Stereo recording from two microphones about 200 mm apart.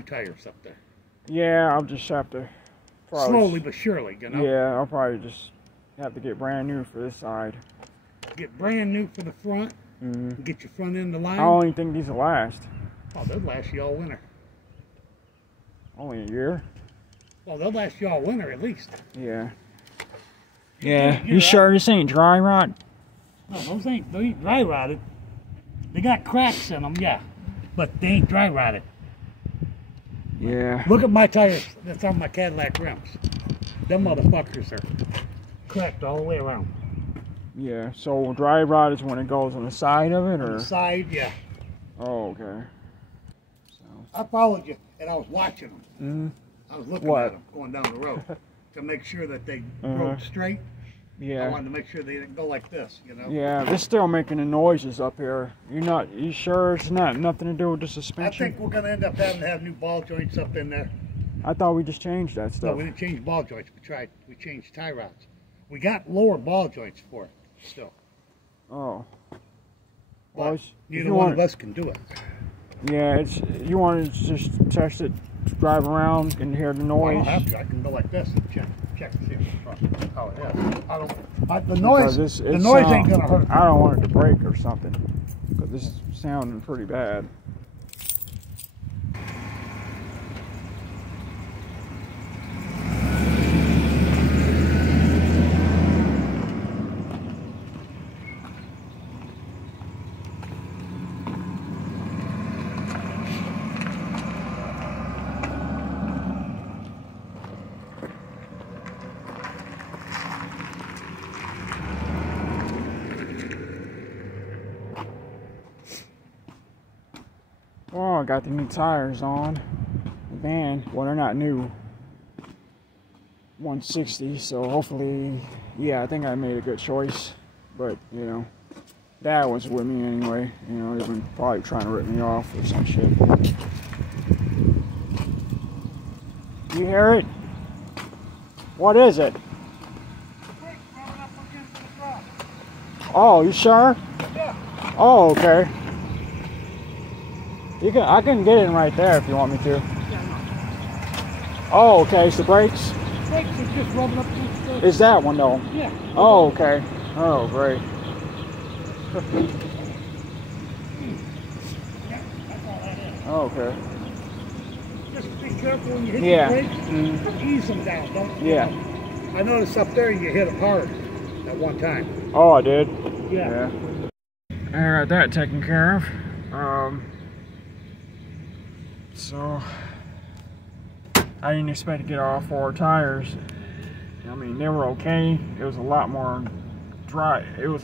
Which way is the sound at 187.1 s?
5° right (ahead or behind).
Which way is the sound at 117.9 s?
15° left (ahead or behind).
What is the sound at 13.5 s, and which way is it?
Speech, 55° left (ahead or behind).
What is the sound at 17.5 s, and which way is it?
Speech, 60° left (ahead or behind).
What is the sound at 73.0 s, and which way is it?
Speech, 10° right (ahead or behind).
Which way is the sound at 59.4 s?
60° left (ahead or behind).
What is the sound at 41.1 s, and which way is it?
Speech, centre (ahead or behind).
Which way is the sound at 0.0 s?
55° left (ahead or behind).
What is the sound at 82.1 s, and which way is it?
Speech, 25° right (ahead or behind).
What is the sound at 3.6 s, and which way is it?
Speech, 55° left (ahead or behind).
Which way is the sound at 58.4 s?
60° left (ahead or behind).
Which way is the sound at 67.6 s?
10° left (ahead or behind).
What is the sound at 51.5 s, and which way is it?
Speech, 65° left (ahead or behind).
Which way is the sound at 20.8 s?
35° left (ahead or behind).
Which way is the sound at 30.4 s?
15° left (ahead or behind).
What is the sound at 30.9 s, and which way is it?
Speech, 30° left (ahead or behind).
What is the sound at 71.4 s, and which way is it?
Speech, 50° left (ahead or behind).